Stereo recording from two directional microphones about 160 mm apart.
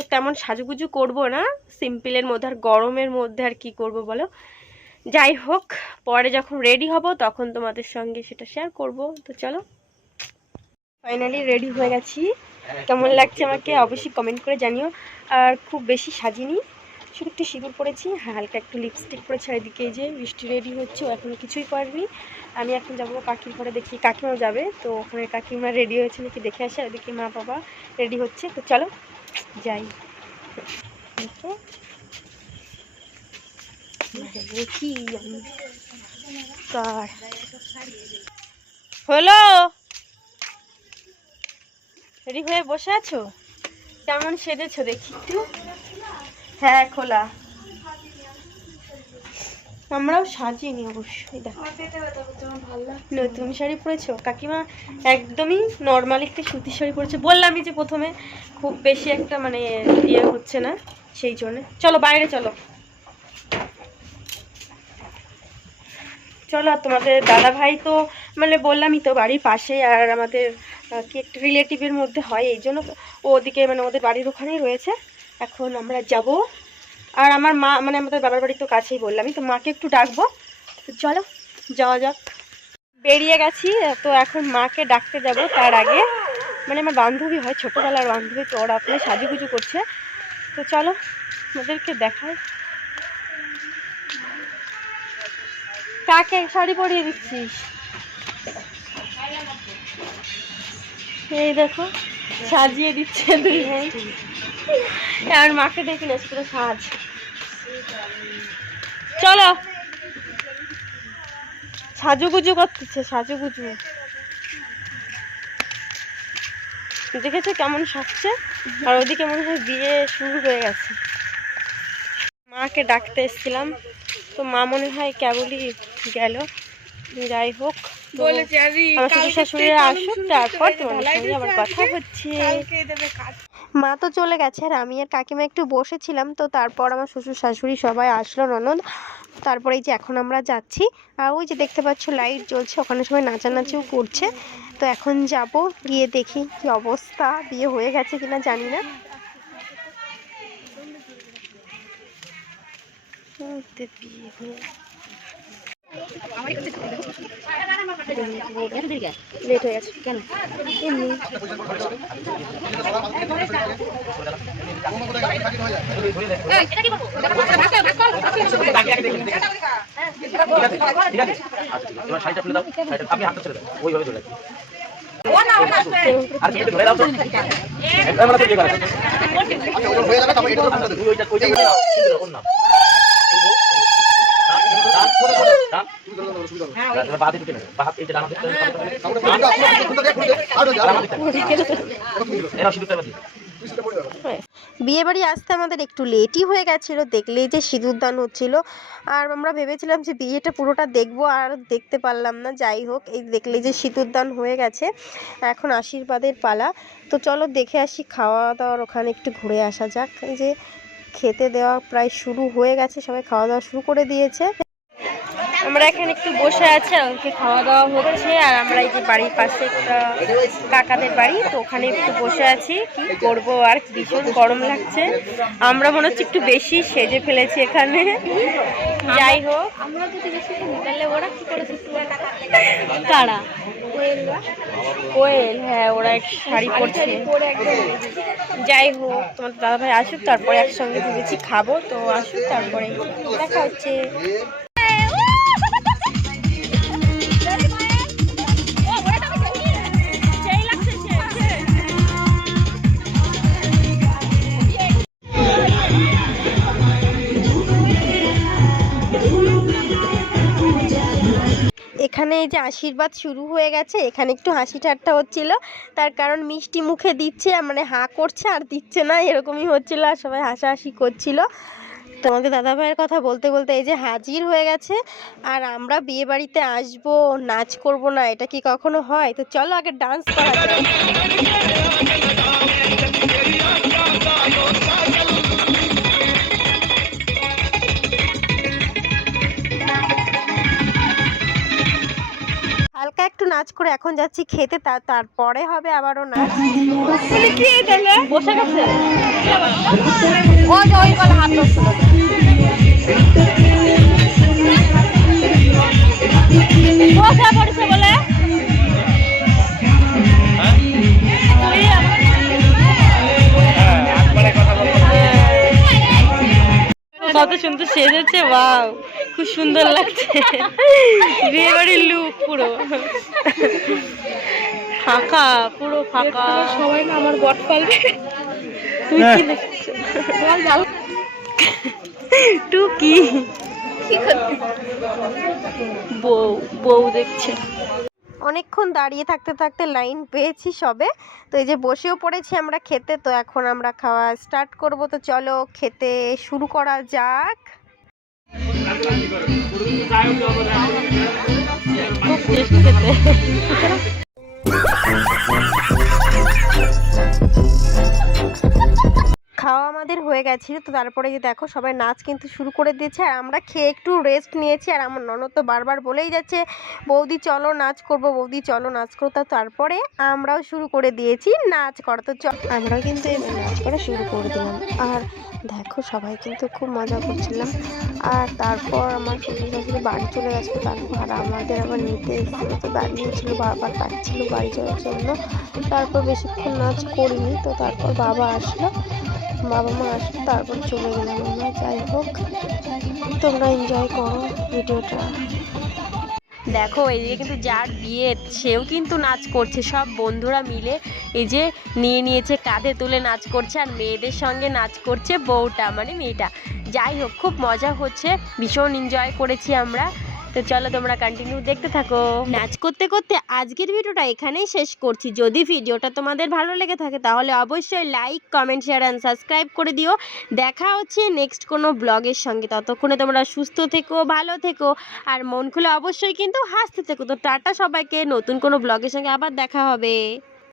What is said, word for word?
তেমন সাজুগুজু করব না, সিম্পলের মধ্যে, আর গরমের মধ্যে আর কি করব বলো। যাই হোক, পরে যখন রেডি হব তখন তোমাদের সঙ্গে সেটা শেয়ার করব। তো চলো, ফাইনালি রেডি হয়ে গেছি। কেমন লাগছে আমাকে অবশ্যই কমেন্ট করে জানিও। আর খুব বেশি সাজিনি, শুধু একটু সিঁদুর পরেছি, হালকা একটু লিপস্টিক পরেছি। আর এদিকে এই যে বৃষ্টি রেডি হচ্ছে, ও এখনও কিছুই করেনি। আমি এখন যাবো কাকির ঘরে, দেখি কাকিমাও যাবে, তো ওখানে কাকিমা রেডি হয়েছে নাকি দেখে আসে। ওদিকে মা বাবা রেডি হচ্ছে, তো চলো যাই। হলো রেডি হয়ে বসে আছো? কেমন সেজেছো দেখি একটু। হ্যাঁ খোলা, আমরাও সাজিনি অবশ্যই। দেখো নতুন শাড়ি পরেছো, কাকিমা একদমই নর্মাল একটা সুতির শাড়ি পরেছে। বললামই যে প্রথমে খুব বেশি একটা মানে ইয়ে হচ্ছে না, সেই জন্য। চলো বাইরে চলো, চলো। তোমাদের দাদা ভাই তো মানে বললামই তো বাড়ির পাশে, আর আমাদের কি একটা রিলেটিভের মধ্যে হয়, এই জন্য ও ওদিকে মানে ওদের বাড়ির ওখানেই রয়েছে। এখন আমরা যাব, আর আমার মা মানে আমাদের বাবার বাড়ি তো কাছেই, বললামই তো মাকে একটু ডাকবো। তো চলো যাওয়া যাক। বেরিয়ে গেছি, তো এখন মাকে ডাকতে যাব। তার আগে মানে আমার বান্ধবী হয়, ছোটোবেলার বান্ধবী, তো ওরা আপনার সাজুগুজু করছে। তো চলো ওদেরকে দেখায়। কাকে শাড়ি পরিয়ে দিচ্ছিস? এই দেখো সাজিয়ে দিচ্ছে দুই ভাই। আর মাকে ডেকে নিয়েছে পুরো সাজ। চলো সাজুগুজু করতেছে, সাজুগুজু দেখেছো কেমন সাজছে। আর ওদিকে মনে হয় বিয়ে শুরু হয়ে গেছে। মাকে ডাকতে এসেছিলাম, তো মা মনে হয় কেবলই গেল। যাই হোক, আমার শ্বশুর শাশুড়িরা আসুক, তারপর তোমাদের সঙ্গে আবার কথা হচ্ছে। মা তো চলে গেছে, আর আমি আর কাকিমা একটু বসেছিলাম। তো তারপর আমার শ্বশুর শাশুড়ি সবাই আসলো, ননদ। তারপরে এই যে এখন আমরা যাচ্ছি, আর ওই যে দেখতে পাচ্ছ লাইট জ্বলছে, ওখানে সবাই নাচানাচিও করছে। তো এখন যাব, গিয়ে দেখি কি অবস্থা, বিয়ে হয়ে গেছে কিনা জানি না। লেট হয়ে গেছে কেন? বিয়ে বাড়ি আসতে আমাদের একটু লেটই হয়ে গেছিলো, দেখলেই যে সিঁদুর দান হচ্ছিল। আর আমরা ভেবেছিলাম যে বিয়েটা পুরোটা দেখবো, আর দেখতে পারলাম না। যাই হোক, এই দেখলেই যে সিঁদুর দান হয়ে গেছে, এখন আশীর্বাদের পালা। তো চলো দেখে আসি, খাওয়া দাওয়ার ওখানে একটু ঘুরে আসা যাক। এই যে খেতে দেওয়া প্রায় শুরু হয়ে গেছে, সবাই খাওয়া দাওয়া শুরু করে দিয়েছে। আমরা এখানে একটু বসে আছি, ওকে খাওয়া দাওয়া হচ্ছে। আর আমরা এই যে বাড়ির পাশে একটা কাকাদের বাড়ি, তো ওখানে একটু বসে আছি। কি করব আর, ভীষণ গরম লাগছে। আমরা মনে হচ্ছে একটু বেশি সেজে ফেলেছি এখানে। যাই হোক, আমরা যদি বেশি তাহলে ওরা কি করে কারা কোয়েল, হ্যাঁ ওরা এক শাড়ি পরছে। যাই হোক, তোমার দাদা ভাই আসুক, তারপরে একসঙ্গে ভেবেছি খাবো, তো আসুক তারপরে দেখা হচ্ছে। এখানে এই যে আশীর্বাদ শুরু হয়ে গেছে, এখানে একটু হাসি ঠাট্টা হচ্ছিল, তার কারণ মিষ্টি মুখে দিচ্ছে, মানে হাঁ করছে আর দিচ্ছে না, এরকমই হচ্ছিল, আর সবাই হাসাহাসি করছিল। তো আমাদের দাদা ভাইয়ের কথা বলতে বলতে এই যে হাজির হয়ে গেছে। আর আমরা বিয়ে বাড়িতে আসবো, নাচ করব না, এটা কি কখনো হয়? তো চলো আগে ডান্স করা যায়। হালকা একটু নাচ করে এখন যাচ্ছি খেতে, তারপরে হবে আবারও নাচ। বসে গেছে বলে কত সুন্দর সেজেছে, ওয়াও খুব সুন্দর লাগছে, বিয়ে বাড়ির লুক পুরো ফাঁকা, পুরো ফাঁকা। সবাই না আমার বট পালবে, তুই কি দেখছিস? টুকি বউ বউ দেখছে। অনেকক্ষণ দাঁড়িয়ে থাকতে থাকতে লাইন পেয়েছি সবে, তো এই যে বসেও পড়েছি আমরা খেতে। তো এখন আমরা খাওয়া স্টার্ট করব, তো চলো খেতে শুরু করা যাক। খুব টেস্ট খেতে। খাওয়া আমাদের হয়ে গেছিল, তো তারপরে যে দেখো সবাই নাচ কিন্তু শুরু করে দিয়েছে, আর আমরা খেয়ে একটু রেস্ট নিয়েছি। আর আমার ননদ তো বারবার বলেই যাচ্ছে বৌদি চলো নাচ করবো, বৌদি চলো নাচ করবো। তারপরে আমরাও শুরু করে দিয়েছি নাচ করা, তো চল আমরাও কিন্তু নাচ করা শুরু করে দিলাম। আর দেখো সবাই কিন্তু খুব মজা করছিলাম। আর তারপর আমার শ্বশুর শাশুড়ি বাড়ি চলে গেছিলো, তারপর আমাদের আবার নিতে এসেছিলো, তো দাঁড়িয়েছিল বারবার ডাকছিল বাড়ি যাওয়ার জন্য। তারপর বেশিক্ষণ নাচ করিনি, তো তারপর বাবা আসলো, বাবা মা আসলো, তারপর চলে গেলাম আমরা। যাই হোক, তোমরা এনজয় করো ভিডিওটা। দেখো এইদিকে কিন্তু যার বিয়ে সেও কিন্তু নাচ করছে, সব বন্ধুরা মিলে এই যে নিয়ে নিয়েছে, কাঁধে তুলে নাচ করছে, আর মেয়েদের সঙ্গে নাচ করছে বউটা মানে মেয়েটা। যাই হোক খুব মজা হচ্ছে, ভীষণ এনজয় করেছি আমরা। তো চলো তোমরা কন্টিনিউ দেখতে থাকো। নাচ করতে করতে আজকের ভিডিওটা এখানেই শেষ করছি। যদি ভিডিওটা তোমাদের ভালো লেগে থাকে তাহলে অবশ্যই like, comment, share and subscribe করে দিও। দেখা হচ্ছে নেক্সট কোনো ব্লগের সঙ্গে, ততক্ষণে তোমরা সুস্থ থেকো, ভালো থেকো, আর মন খুলে অবশ্যই কিন্তু হাসতে থেকো। তো টাটা সবাইকে, নতুন কোনো ব্লগের সঙ্গে আবার দেখা হবে।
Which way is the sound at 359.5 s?
35° left (ahead or behind).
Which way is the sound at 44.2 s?
10° left (ahead or behind).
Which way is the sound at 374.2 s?
10° left (ahead or behind).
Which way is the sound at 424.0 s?
15° left (ahead or behind).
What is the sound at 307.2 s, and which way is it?
Speech, centre (ahead or behind).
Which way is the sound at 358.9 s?
Centre (ahead or behind).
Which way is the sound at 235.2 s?
15° left (ahead or behind).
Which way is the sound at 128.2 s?
35° right (ahead or behind).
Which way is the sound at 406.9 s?
25° left (ahead or behind).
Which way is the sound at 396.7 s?
35° left (ahead or behind).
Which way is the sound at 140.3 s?
35° left (ahead or behind).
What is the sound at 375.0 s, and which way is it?
Speech, 30° left (ahead or behind).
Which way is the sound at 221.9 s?
60° left (ahead or behind).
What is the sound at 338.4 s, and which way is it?
Speech, 30° left (ahead or behind).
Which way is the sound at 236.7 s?
20° right (ahead or behind).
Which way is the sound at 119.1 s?
5° left (ahead or behind).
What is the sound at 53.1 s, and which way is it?
Speech, centre (ahead or behind).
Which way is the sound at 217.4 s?
25° right (ahead or behind).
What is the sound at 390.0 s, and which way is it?
Speech, 30° left (ahead or behind).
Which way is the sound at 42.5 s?
5° left (ahead or behind).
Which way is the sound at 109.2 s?
5° left (ahead or behind).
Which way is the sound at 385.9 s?
20° left (ahead or behind).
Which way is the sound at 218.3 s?
Centre (ahead or behind).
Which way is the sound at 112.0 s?
15° left (ahead or behind).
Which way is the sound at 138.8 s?
10° left (ahead or behind).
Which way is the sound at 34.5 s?
5° right (ahead or behind).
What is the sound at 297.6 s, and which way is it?
Speech, 45° left (ahead or behind).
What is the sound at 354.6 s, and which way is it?
Music, centre (ahead or behind).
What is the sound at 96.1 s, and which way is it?
Speech, 10° left (ahead or behind).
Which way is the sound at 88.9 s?
55° right (ahead or behind).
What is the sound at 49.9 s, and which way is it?
Speech, centre (ahead or behind).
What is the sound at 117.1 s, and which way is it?
A woman's voice, 5° left (ahead or behind).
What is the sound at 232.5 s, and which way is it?
A woman's voice, 15° left (ahead or behind).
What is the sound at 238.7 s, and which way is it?
A woman's voice, 5° left (ahead or behind).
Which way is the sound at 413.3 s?
25° left (ahead or behind).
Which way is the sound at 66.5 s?
10° left (ahead or behind).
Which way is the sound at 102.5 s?
20° right (ahead or behind).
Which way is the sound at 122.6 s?
5° left (ahead or behind).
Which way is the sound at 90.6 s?
10° left (ahead or behind).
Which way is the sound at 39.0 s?
5° left (ahead or behind).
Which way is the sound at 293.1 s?
45° left (ahead or behind).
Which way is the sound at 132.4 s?
30° right (ahead or behind).